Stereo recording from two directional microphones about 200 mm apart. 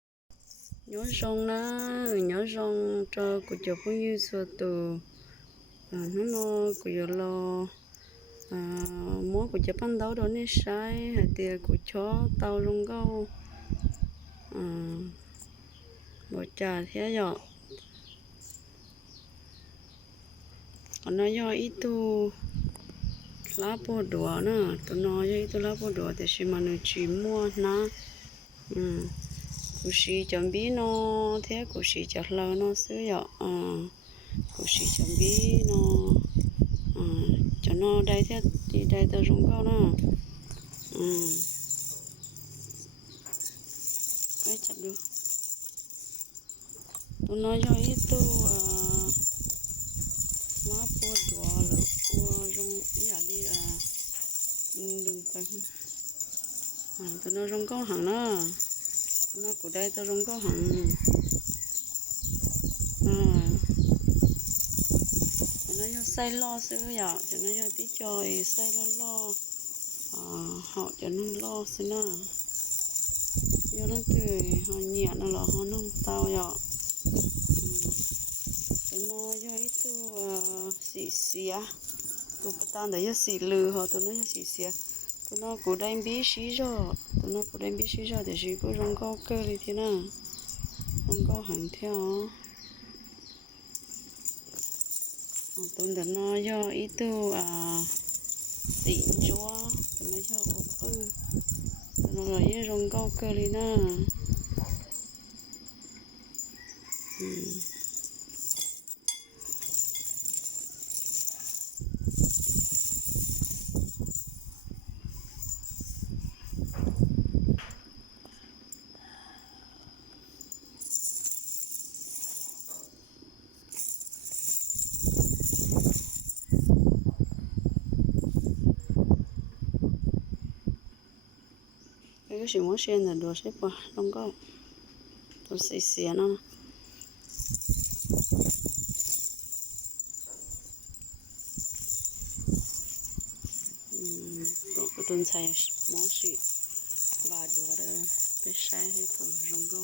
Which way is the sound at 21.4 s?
5° right (ahead or behind).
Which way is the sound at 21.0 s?
5° right (ahead or behind).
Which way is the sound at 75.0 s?
5° right (ahead or behind).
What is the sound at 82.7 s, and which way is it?
Speech, 10° right (ahead or behind).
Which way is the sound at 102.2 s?
10° right (ahead or behind).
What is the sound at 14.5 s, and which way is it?
Speech, 5° right (ahead or behind).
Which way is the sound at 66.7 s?
10° right (ahead or behind).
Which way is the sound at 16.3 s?
5° right (ahead or behind).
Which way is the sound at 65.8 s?
15° right (ahead or behind).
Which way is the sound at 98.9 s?
15° right (ahead or behind).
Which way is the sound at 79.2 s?
10° right (ahead or behind).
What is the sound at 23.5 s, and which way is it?
Speech, 5° right (ahead or behind).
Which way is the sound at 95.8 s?
15° right (ahead or behind).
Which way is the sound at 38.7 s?
15° right (ahead or behind).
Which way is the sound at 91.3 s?
10° right (ahead or behind).